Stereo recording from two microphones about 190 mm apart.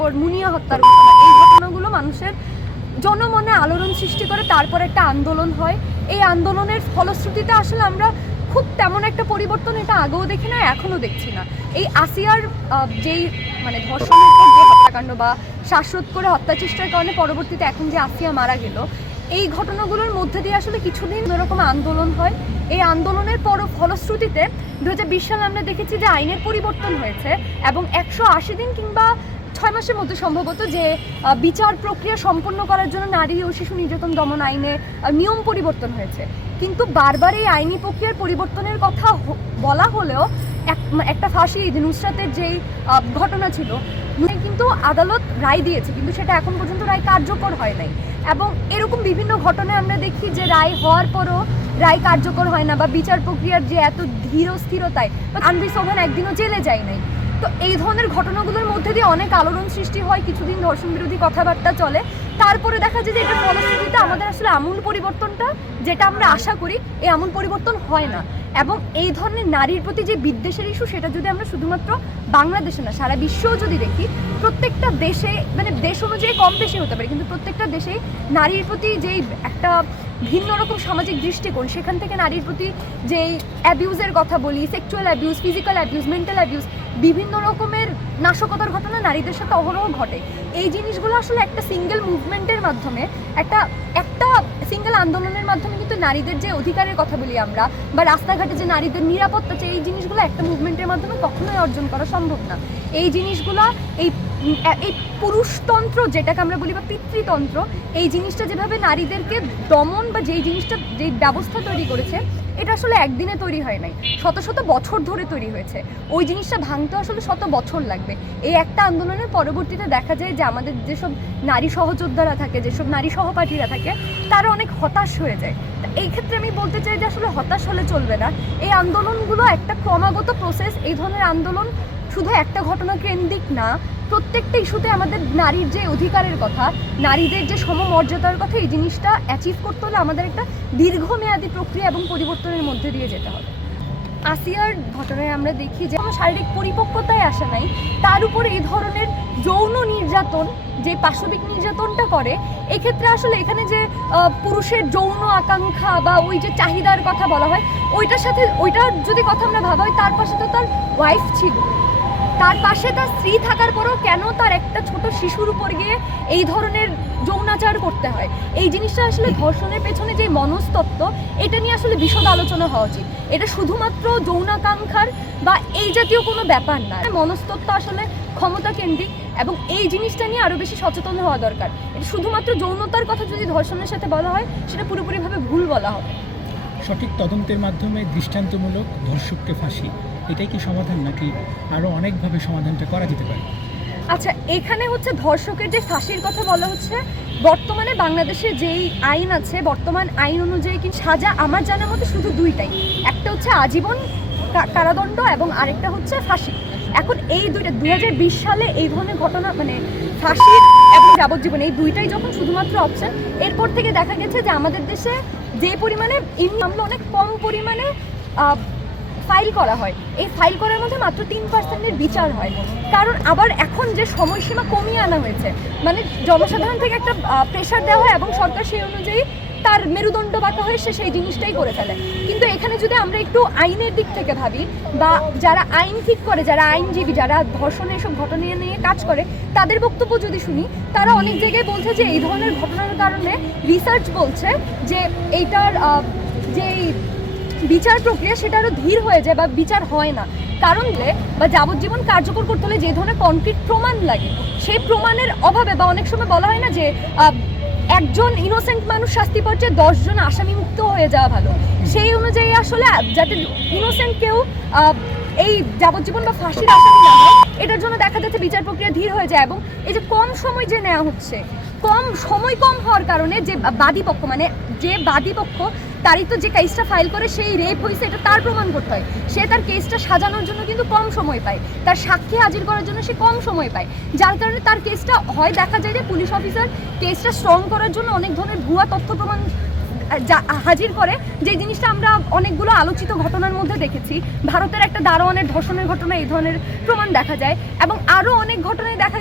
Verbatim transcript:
মুনিয়া হত্যার ঘটনা, এই ঘটনাগুলো মানুষের জনমনে আলোড়ন সৃষ্টি করে, তারপর একটা আন্দোলন হয়। এই আন্দোলনের ফলশ্রুতিতে আসলে আমরা খুব তেমন একটা পরিবর্তন এটা আগেও দেখি না, এখনও দেখছি না। এই আসিয়ার যেই মানে ধর্ষণের পর যে হত্যাকাণ্ড বা শ্বাসরোধ করে হত্যা চেষ্টার কারণে পরবর্তীতে এখন যে আসিয়া মারা গেল, এই ঘটনাগুলোর মধ্যে দিয়ে আসলে কিছুদিন এরকম আন্দোলন হয়। এই আন্দোলনের পর ফলশ্রুতিতে দু হাজার বিশ সালে আমরা দেখেছি যে আইনের পরিবর্তন হয়েছে এবং একশো আশি দিন কিংবা ছয় মাসের মধ্যে সম্ভবত যে বিচার প্রক্রিয়া সম্পন্ন করার জন্য নারী ও শিশু নির্যাতন দমন আইনে নিয়ম পরিবর্তন হয়েছে। কিন্তু বারবার এই আইনি প্রক্রিয়ার পরিবর্তনের কথা বলা হলেও একটা ফাঁসি নুসরাতের যেই ঘটনা ছিল কিন্তু আদালত রায় দিয়েছে, কিন্তু সেটা এখন পর্যন্ত রায় কার্যকর হয় নাই। এবং এরকম বিভিন্ন ঘটনায় আমরা দেখি যে রায় হওয়ার পরও রায় কার্যকর হয় না, বা বিচার প্রক্রিয়ার যে এত ধীর স্থিরতায় আনভির সোহান একদিনও জেলে যায় নাই। তো এই ধরনের ঘটনাগুলোর মধ্যে দিয়ে অনেক আলোড়ন সৃষ্টি হয়, কিছুদিন ধর্ষণ বিরোধী কথাবার্তা চলে, তারপরে দেখা যায় যে এটার ফলশ্রুতিতে আমাদের আসলে আমূল পরিবর্তনটা যেটা আমরা আশা করি এই আমূল পরিবর্তন হয় না। এবং এই ধরনের নারীর প্রতি যে বিদ্বেষের ইস্যু, সেটা যদি আমরা শুধুমাত্র বাংলাদেশে না সারা বিশ্বেও যদি দেখি, প্রত্যেকটা দেশে মানে দেশ অনুযায়ী কম বেশি হতে পারে, কিন্তু প্রত্যেকটা দেশেই নারীর প্রতি যেই একটা ভিন্ন রকম সামাজিক দৃষ্টিকোণ, সেখান থেকে নারীর প্রতি যেই অ্যাবিউজের কথা বলি, sexual abuse, physical abuse, mental abuse, বিভিন্ন রকমের নাশকতার ঘটনা নারীদের সাথে অহরহ ঘটে। এই জিনিসগুলো আসলে একটা সিঙ্গেল মুভমেন্টের মাধ্যমে, একটা একটা সিঙ্গেল আন্দোলনের মাধ্যমে কিন্তু নারীদের যে অধিকারের কথা বলি আমরা, বা রাস্তাঘাটে যে নারীদের নিরাপত্তা চাই, এই জিনিসগুলো একটা মুভমেন্টের মাধ্যমে কখনোই অর্জন করা সম্ভব না। এই জিনিসগুলো এই এই পুরুষতন্ত্র যেটাকে আমরা বলি বা পিতৃতন্ত্র, এই জিনিসটা যেভাবে নারীদেরকে দমন বা যেই জিনিসটা যেই ব্যবস্থা তৈরি করেছে, এটা আসলে একদিনে তৈরি হয় নাই, শত শত বছর ধরে তৈরি হয়েছে। ওই জিনিসটা ভাঙতে আসলে শত বছর লাগবে। এই একটা আন্দোলনের পরবর্তীতে দেখা যায় যে আমাদের যেসব নারী সহযোদ্ধারা থাকে, যেসব নারী সহপাঠীরা থাকে, তারা অনেক হতাশ হয়ে যায়। এই ক্ষেত্রে আমি বলতে চাই যে আসলে হতাশ হলে চলবে না। এই আন্দোলনগুলো একটা ক্রমাগত প্রসেস। এই ধরনের আন্দোলন শুধু একটা ঘটনা কেন্দ্রিক না, প্রত্যেকটা ইস্যুতে আমাদের নারীর যে অধিকারের কথা, নারীদের যে সমমর্যাদার কথা, এই জিনিসটা অ্যাচিভ করতে হলে আমাদের একটা দীর্ঘমেয়াদী প্রক্রিয়া এবং পরিবর্তনের মধ্যে দিয়ে যেতে হবে। আসিয়ার ঘটনায় আমরা দেখি যে কোনো শারীরিক পরিপক্কতায় আসে নাই, তার উপর এই ধরনের যৌন নির্যাতন, যে পাশবিক নির্যাতনটা করে, এক্ষেত্রে আসলে এখানে যে পুরুষের যৌন আকাঙ্ক্ষা বা ওই যে চাহিদার কথা বলা হয়, ওইটার সাথে ওইটার যদি কথা আমরা ভাবা হয়, তার পাশে তো তার ওয়াইফ ছিল, তার পাশে তার স্ত্রী থাকার পরেও কেন তার একটা ছোট শিশুর উপর গিয়ে এই ধরনের যৌনাচার করতে হয়? এই জিনিসটা আসলে ধর্ষণের পেছনে যে মনস্তত্ত্ব, এটা নিয়ে আসলে বিশদ আলোচনা হওয়া উচিত। এটা শুধুমাত্র যৌনাকাঙ্ক্ষার বা এই জাতীয় কোনো ব্যাপার না, মনস্তত্ত্ব আসলে ক্ষমতা কেন্দ্রিক, এবং এই জিনিসটা নিয়ে আরও বেশি সচেতন হওয়া দরকার। এটা শুধুমাত্র যৌনতার কথা যদি ধর্ষণের সাথে বলা হয়, সেটা পুরোপুরিভাবে ভুল বলা হবে। সঠিক তদন্তের মাধ্যমে দৃষ্টান্তমূলক ধর্ষককে ফাঁসি, এটাই কি সমাধান, নাকি আরও অনেকভাবে সমাধানটা করা যেতে পারে? আচ্ছা, এখানে হচ্ছে ধর্ষকের যে ফাঁসির কথা বলা হচ্ছে, বর্তমানে বাংলাদেশে যেই আইন আছে, বর্তমান আইন অনুযায়ী কি সাজা আমার জানার মতো শুধু দুইটাই, একটা হচ্ছে আজীবন কারাদণ্ড এবং আরেকটা হচ্ছে ফাঁসি। এখন এই দুইটা দুই হাজার বিশ সালে এই ধরনের ঘটনা মানে ফাঁসি এবং যাবজ্জীবন, এই দুইটাই যখন শুধুমাত্র অপশন, এরপর থেকে দেখা গেছে যে আমাদের দেশে যে পরিমাণে এই মামলা অনেক কম পরিমাণে ফাইল করা হয়, এই ফাইল করার মধ্যে মাত্র তিন পার্সেন্টের বিচার হয়। কারণ আবার এখন যে সময়সীমা কমিয়ে আনা হয়েছে, মানে জনসাধারণ থেকে একটা প্রেশার দেওয়া হয় এবং সরকার সেই অনুযায়ী তার মেরুদণ্ড বাঁকা হয়ে সে সেই জিনিসটাই করে ফেলে। কিন্তু এখানে যদি আমরা একটু আইনের দিক থেকে ভাবি, বা যারা আইন ঠিক করে, যারা আইনজীবী, যারা ধর্ষণের এসব ঘটনা নিয়ে কাজ করে, তাদের বক্তব্য যদি শুনি, তারা অনেক জায়গায় বলছে যে এই ধরনের ঘটনার কারণে রিসার্চ বলছে যে এইটার যেই বিচার প্রক্রিয়া সেটা আরও ধীর হয়ে যায় বা বিচার হয় না। কারণ বা যাবজ্জীবন কার্যকর করতে হলে যে ধরনের কনক্রিট প্রমাণ লাগে, সেই প্রমাণের অভাবে, বা অনেক সময় বলা হয় না যে একজন ইনোসেন্ট মানুষ শাস্তি পাচ্ছে, দশজন আসামি মুক্ত হয়ে যাওয়া ভালো, সেই অনুযায়ী আসলে যাতে ইনোসেন্ট কেউ এই যাবজ্জীবন বা ফাঁসির আসামি না হয়, এটার জন্য দেখা যাচ্ছে বিচার প্রক্রিয়া ধীর হয়ে যায়। এবং এই যে কম সময় যে নেওয়া হচ্ছে, কম সময় কম হওয়ার কারণে যে বাদী পক্ষ, মানে যে বাদী পক্ষ তারই তো যে কেসটা ফাইল করে সেই রেপ হয়েছে এটা তার প্রমাণ করতে হয়, সে তার কেসটা সাজানোর জন্য কিন্তু কম সময় পায়, তার সাক্ষী হাজির করার জন্য সে কম সময় পায়, যার কারণে তার কেসটা হয় দেখা যায় যে পুলিশ অফিসার কেসটা স্ট্রং করার জন্য অনেক ধরনের ভুয়া তথ্য প্রমাণ হাজির করে, যে জিনিসটা আমরা অনেকগুলো আলোচিত ঘটনার মধ্যে দেখেছি। ভারতের একটা দারোয়ানের ধর্ষণের ঘটনা এই ধরনের প্রমাণ দেখা যায়, এবং আরও অনেক ঘটনায় দেখা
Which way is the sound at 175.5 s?
10° left (ahead or behind).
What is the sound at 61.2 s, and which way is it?
Speech, 15° left (ahead or behind).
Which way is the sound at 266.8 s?
Centre (ahead or behind).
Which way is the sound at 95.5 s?
15° left (ahead or behind).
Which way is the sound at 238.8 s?
15° left (ahead or behind).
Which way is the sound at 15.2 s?
15° left (ahead or behind).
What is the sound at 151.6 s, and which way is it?
Speech, 15° left (ahead or behind).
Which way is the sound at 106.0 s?
15° left (ahead or behind).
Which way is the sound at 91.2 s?
15° left (ahead or behind).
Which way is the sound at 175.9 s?
15° left (ahead or behind).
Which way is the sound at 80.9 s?
10° left (ahead or behind).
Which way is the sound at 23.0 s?
20° left (ahead or behind).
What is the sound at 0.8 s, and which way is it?
Speech, centre (ahead or behind).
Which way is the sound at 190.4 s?
60° left (ahead or behind).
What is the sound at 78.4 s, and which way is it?
A woman's voice, 15° left (ahead or behind).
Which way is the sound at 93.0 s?
15° left (ahead or behind).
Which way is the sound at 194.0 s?
10° left (ahead or behind).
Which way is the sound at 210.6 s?
Centre (ahead or behind).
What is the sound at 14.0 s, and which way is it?
Speech, centre (ahead or behind).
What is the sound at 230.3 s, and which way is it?
Speech, 15° left (ahead or behind).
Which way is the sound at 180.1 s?
10° left (ahead or behind).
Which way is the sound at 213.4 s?
15° left (ahead or behind).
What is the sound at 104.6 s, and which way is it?
Speech, 10° left (ahead or behind).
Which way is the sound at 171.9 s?
15° left (ahead or behind).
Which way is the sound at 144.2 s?
10° left (ahead or behind).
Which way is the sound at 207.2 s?
15° left (ahead or behind).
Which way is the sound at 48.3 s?
15° left (ahead or behind).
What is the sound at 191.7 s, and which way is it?
Speech, 65° left (ahead or behind).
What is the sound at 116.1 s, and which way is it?
Speech, 15° left (ahead or behind).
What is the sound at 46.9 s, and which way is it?
Speech, 15° left (ahead or behind).